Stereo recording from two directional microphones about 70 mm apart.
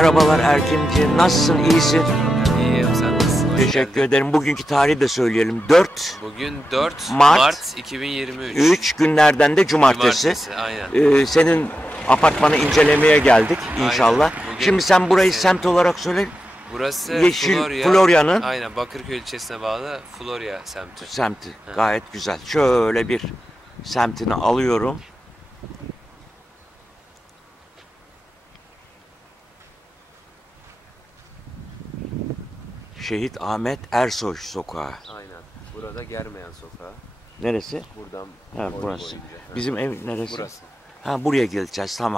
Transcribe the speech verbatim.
Merhabalar Erkin'ciğim, nasılsın, iyisin? İyiyim, sen nasılsın? Teşekkür ederim. Bugünkü tarihi de söyleyelim. dört Bugün dört Mart iki bin yirmi üç. üç günlerden de cumartesi. Cumartesi, aynen. Ee, senin apartmanı incelemeye geldik inşallah. Şimdi sen burayı semt, semt olarak söyle. Burası Yeşil Florya, Florya'nın. Aynen, Bakırköy ilçesine bağlı Florya semti. Semti. Ha. Gayet güzel. Şöyle bir semtini alıyorum. Şehit Ahmet Ersoy Sokağı. Aynen. Burada Germeyan Sokağı. Neresi? Buradan. Ha, burası. Boyunca. Bizim ev neresi? Burası. Ha, buraya geleceğiz, tamam.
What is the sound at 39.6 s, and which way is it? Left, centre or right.
Speech, centre.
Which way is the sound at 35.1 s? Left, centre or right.
Left.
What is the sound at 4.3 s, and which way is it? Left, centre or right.
Speech, centre.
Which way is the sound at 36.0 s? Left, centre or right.
Left.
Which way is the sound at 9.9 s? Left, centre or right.
Centre.